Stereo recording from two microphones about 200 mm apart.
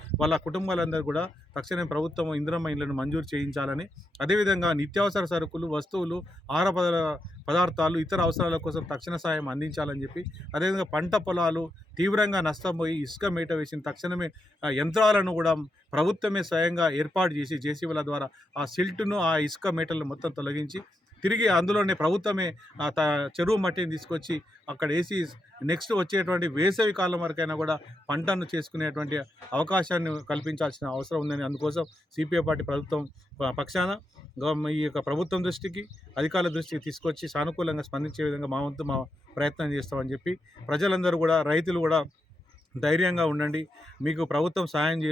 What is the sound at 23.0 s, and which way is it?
Speech, centre (ahead or behind).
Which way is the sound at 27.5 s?
Centre (ahead or behind).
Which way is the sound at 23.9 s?
20° right (ahead or behind).